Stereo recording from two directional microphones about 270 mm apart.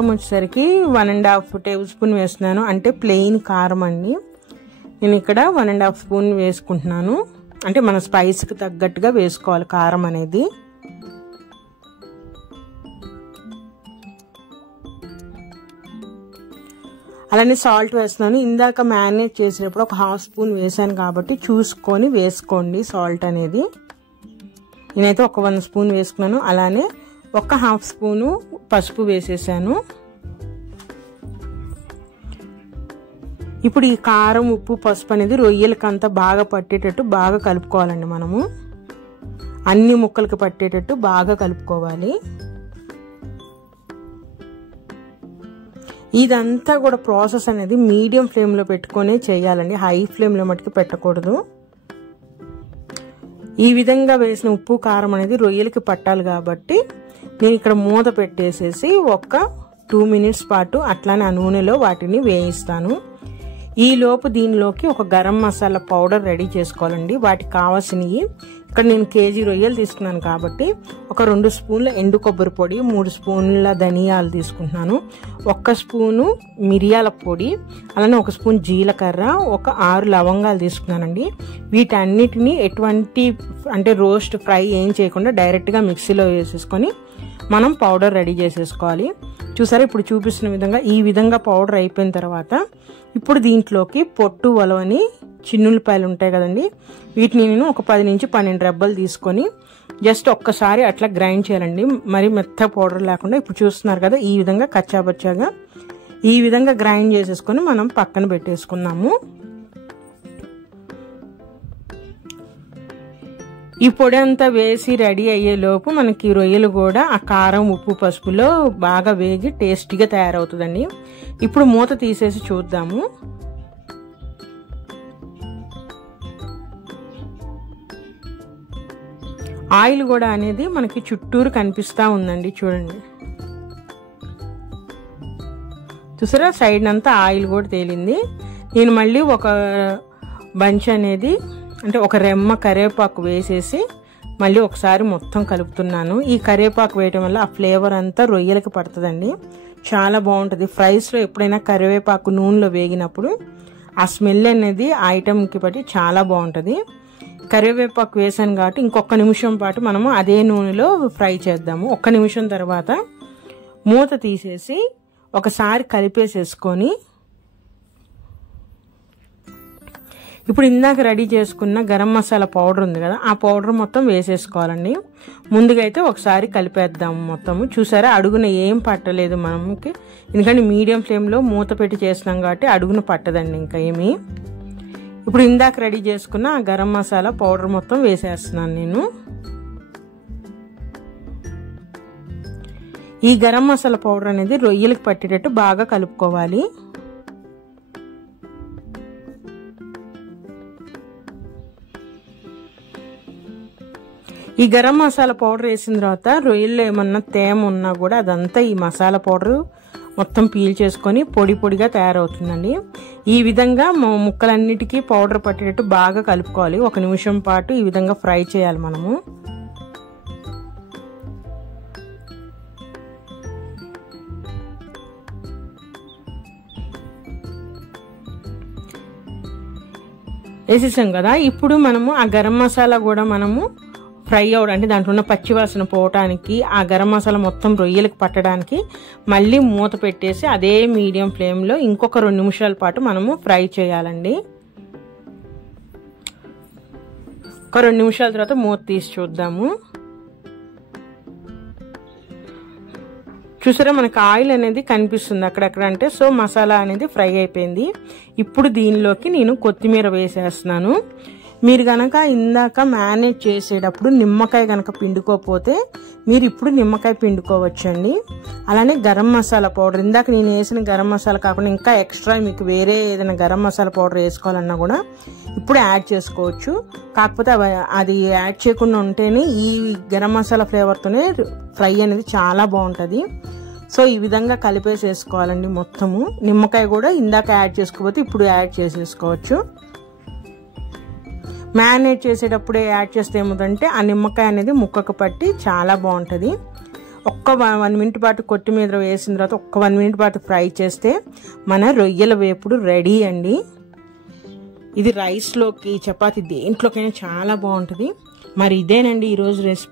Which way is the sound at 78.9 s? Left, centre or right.
Right.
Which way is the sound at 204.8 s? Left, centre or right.
Right.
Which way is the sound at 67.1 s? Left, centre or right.
Right.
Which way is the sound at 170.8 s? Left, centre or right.
Right.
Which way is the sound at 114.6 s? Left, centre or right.
Centre.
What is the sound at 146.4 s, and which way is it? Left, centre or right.
Speech, right.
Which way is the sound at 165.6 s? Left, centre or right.
Centre.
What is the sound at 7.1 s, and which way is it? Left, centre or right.
Music, centre.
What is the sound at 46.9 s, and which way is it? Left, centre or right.
A woman's voice, right.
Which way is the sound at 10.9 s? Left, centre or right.
Centre.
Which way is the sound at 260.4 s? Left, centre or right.
Right.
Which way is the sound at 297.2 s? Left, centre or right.
Right.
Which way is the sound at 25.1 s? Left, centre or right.
Right.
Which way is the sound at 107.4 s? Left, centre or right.
Right.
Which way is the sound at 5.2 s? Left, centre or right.
Right.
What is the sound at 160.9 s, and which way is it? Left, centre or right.
Speech, right.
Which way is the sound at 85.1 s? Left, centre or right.
Right.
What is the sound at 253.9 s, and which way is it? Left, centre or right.
A woman's voice, right.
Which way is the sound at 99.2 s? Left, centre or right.
Right.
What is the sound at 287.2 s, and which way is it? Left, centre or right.
Speech, right.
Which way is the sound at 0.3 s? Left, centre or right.
Right.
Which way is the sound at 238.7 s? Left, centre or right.
Right.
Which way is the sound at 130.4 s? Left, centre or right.
Centre.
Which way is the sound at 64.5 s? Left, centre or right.
Right.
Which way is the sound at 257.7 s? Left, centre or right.
Centre.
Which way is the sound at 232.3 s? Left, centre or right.
Right.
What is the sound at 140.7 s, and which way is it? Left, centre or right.
Speech, centre.